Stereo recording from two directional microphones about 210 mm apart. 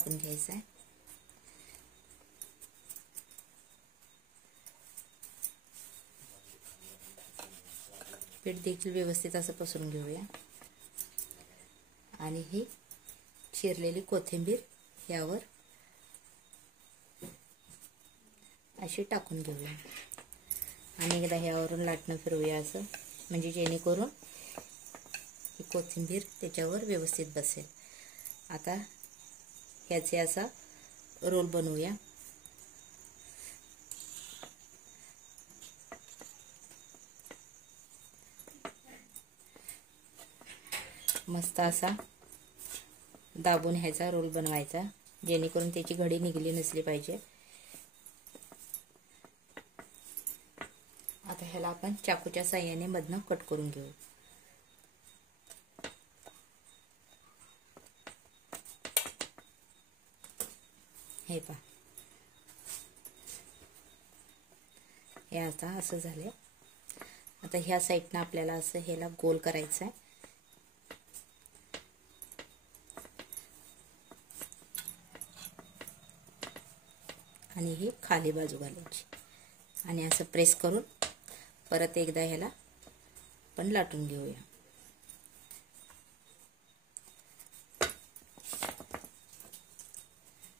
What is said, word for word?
घ्यायचा आहे. पीठ देखील व्यवस्थित असं पसरून घेऊया आणि ही चिरलेली कोथिंबीर यावर अशी टाकून घेऊया आणि एकदा ह्यावरून लाटणं फिरवूया असं, म्हणजे जेणेकरून ही कोथिंबीर त्याच्यावर व्यवस्थित बसेल. आता ह्याचे असा रोल बनवूया. मस्त असा दाबून ह्याचा रोल बनवायचा, जेणेकरून त्याची घडी निघली नसली पाहिजे. आता ह्याला आपण चाकूच्या साहाय्याने मधनं कट करून घेऊ. हे पहा, हे आता असं झालं. आता ह्या साईडनं आपल्याला असं ह्याला गोल करायचं आहे. आणि ही खाली बाजू घालायची आणि असं प्रेस करून परत एकदा ह्याला पण लाटून घेऊया.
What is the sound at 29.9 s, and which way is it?
Speech, 40° right (ahead or behind).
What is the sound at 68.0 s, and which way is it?
Speech, 40° right (ahead or behind).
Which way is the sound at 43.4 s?
40° right (ahead or behind).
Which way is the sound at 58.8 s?
Centre (ahead or behind).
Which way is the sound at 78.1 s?
40° right (ahead or behind).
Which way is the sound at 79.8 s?
40° right (ahead or behind).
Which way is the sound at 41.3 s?
35° right (ahead or behind).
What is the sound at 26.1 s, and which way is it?
Speech, 50° right (ahead or behind).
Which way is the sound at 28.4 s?
45° right (ahead or behind).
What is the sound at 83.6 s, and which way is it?
Speech, 40° right (ahead or behind).